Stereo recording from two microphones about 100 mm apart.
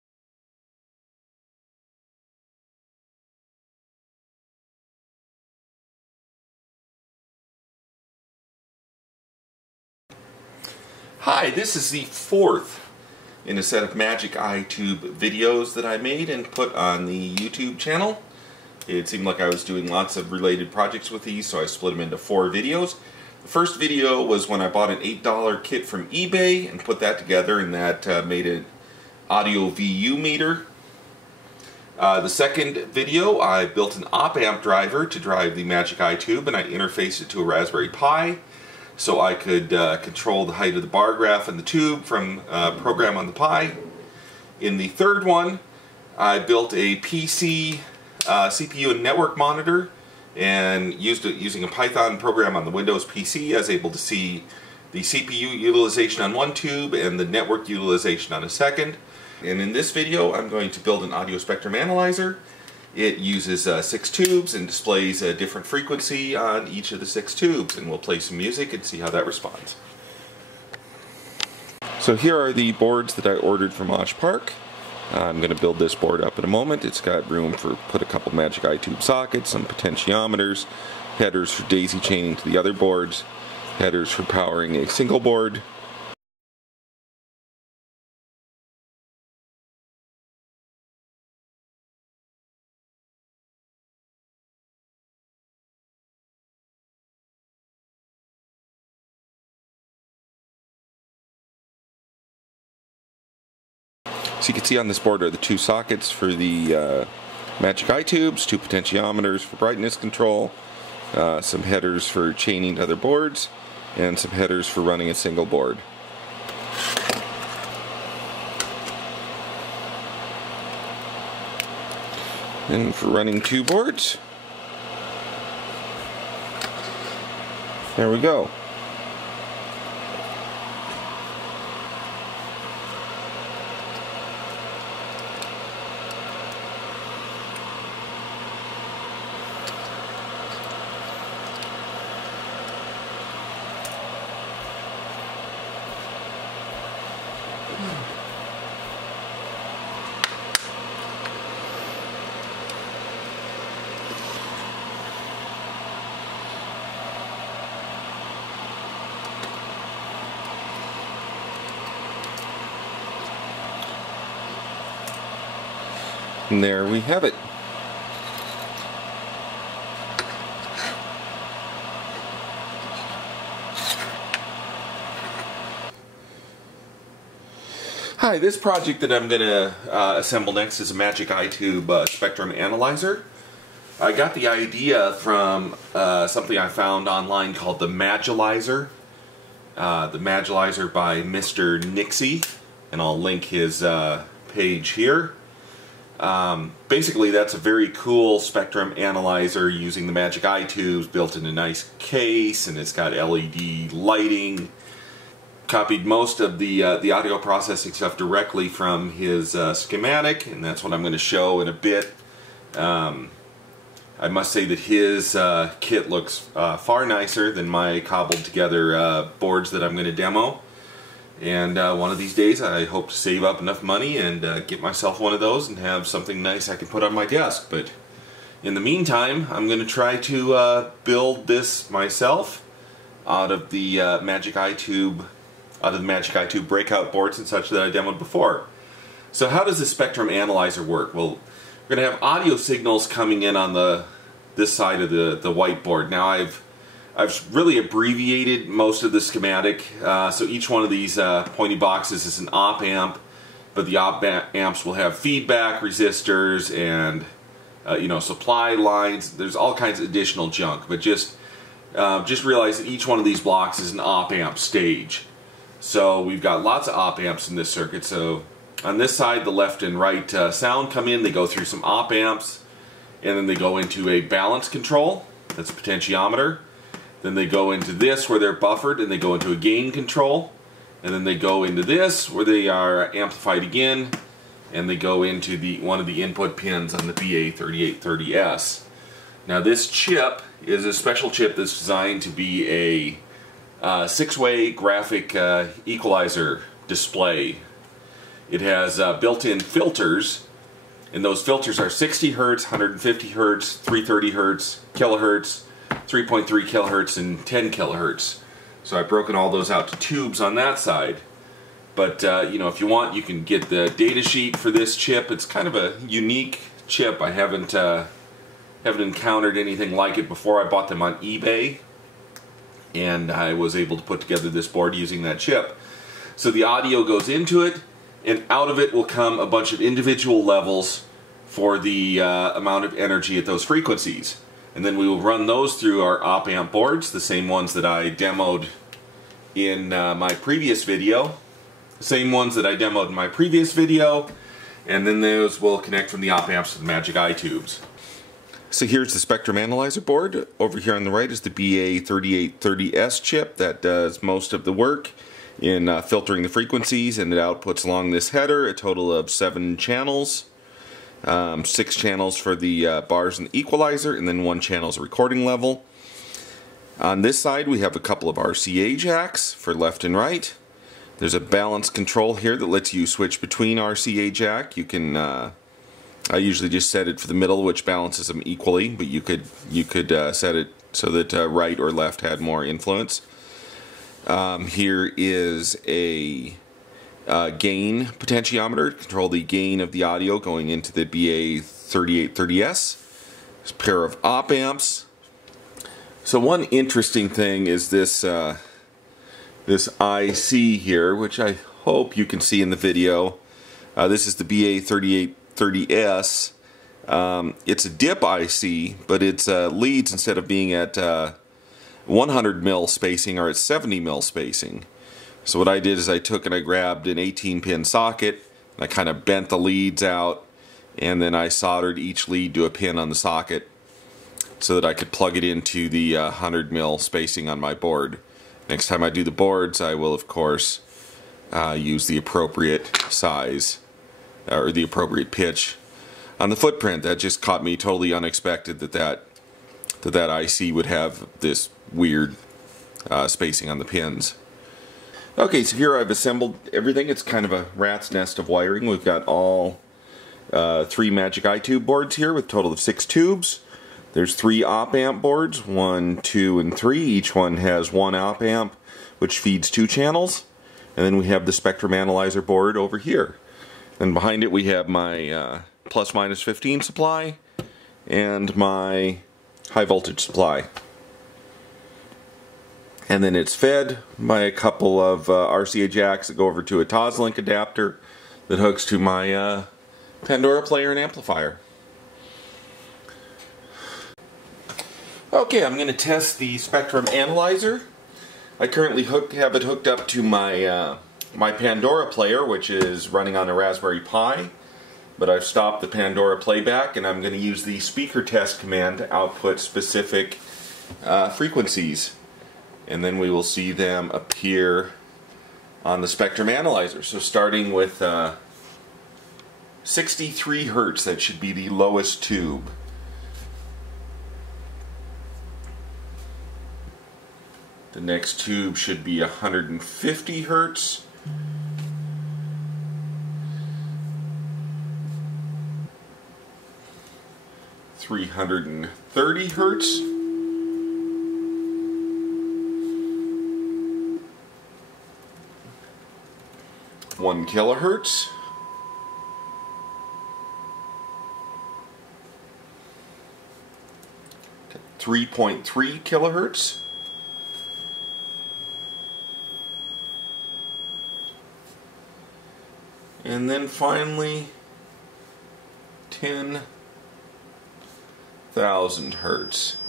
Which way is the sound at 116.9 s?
5° right (ahead or behind).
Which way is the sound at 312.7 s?
25° right (ahead or behind).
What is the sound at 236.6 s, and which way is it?
Speech, 40° right (ahead or behind).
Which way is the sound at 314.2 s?
15° right (ahead or behind).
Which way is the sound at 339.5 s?
35° right (ahead or behind).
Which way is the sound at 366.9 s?
35° left (ahead or behind).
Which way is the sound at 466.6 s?
65° left (ahead or behind).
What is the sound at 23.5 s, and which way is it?
Speech, 10° right (ahead or behind).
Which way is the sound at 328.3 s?
15° right (ahead or behind).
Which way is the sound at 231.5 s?
25° right (ahead or behind).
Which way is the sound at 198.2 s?
30° right (ahead or behind).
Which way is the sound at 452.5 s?
15° left (ahead or behind).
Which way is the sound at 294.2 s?
35° right (ahead or behind).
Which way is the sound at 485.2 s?
35° right (ahead or behind).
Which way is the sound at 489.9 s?
50° right (ahead or behind).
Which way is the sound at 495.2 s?
50° right (ahead or behind).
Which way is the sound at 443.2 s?
10° left (ahead or behind).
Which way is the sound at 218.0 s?
25° right (ahead or behind).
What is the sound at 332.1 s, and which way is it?
Speech, 15° right (ahead or behind).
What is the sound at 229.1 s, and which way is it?
Speech, 30° right (ahead or behind).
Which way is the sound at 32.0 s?
5° right (ahead or behind).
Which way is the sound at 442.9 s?
10° left (ahead or behind).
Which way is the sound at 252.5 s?
20° right (ahead or behind).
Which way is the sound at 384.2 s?
40° left (ahead or behind).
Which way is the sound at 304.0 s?
30° right (ahead or behind).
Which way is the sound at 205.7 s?
20° right (ahead or behind).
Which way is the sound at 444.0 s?
40° left (ahead or behind).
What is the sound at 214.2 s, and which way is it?
Speech, 30° right (ahead or behind).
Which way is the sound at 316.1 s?
90° right.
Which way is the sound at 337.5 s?
20° right (ahead or behind).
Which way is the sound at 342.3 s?
90° right.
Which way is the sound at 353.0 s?
40° left (ahead or behind).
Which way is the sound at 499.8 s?
50° right (ahead or behind).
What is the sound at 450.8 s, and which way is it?
Speech, 55° left (ahead or behind).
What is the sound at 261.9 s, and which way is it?
Speech, 15° right (ahead or behind).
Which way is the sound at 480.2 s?
40° left (ahead or behind).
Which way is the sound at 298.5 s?
25° right (ahead or behind).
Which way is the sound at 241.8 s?
20° right (ahead or behind).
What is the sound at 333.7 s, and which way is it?
Speech, 45° right (ahead or behind).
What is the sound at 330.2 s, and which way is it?
Speech, 25° right (ahead or behind).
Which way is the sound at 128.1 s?
35° right (ahead or behind).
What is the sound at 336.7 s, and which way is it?
Speech, 35° right (ahead or behind).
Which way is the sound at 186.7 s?
25° right (ahead or behind).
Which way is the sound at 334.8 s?
30° right (ahead or behind).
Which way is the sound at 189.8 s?
25° right (ahead or behind).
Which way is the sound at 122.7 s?
80° right.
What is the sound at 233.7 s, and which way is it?
Speech, 90° right.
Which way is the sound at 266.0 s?
20° right (ahead or behind).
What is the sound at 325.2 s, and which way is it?
Speech, 20° right (ahead or behind).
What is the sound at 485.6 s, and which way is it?
Speech, 15° right (ahead or behind).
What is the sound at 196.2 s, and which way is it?
Speech, 25° right (ahead or behind).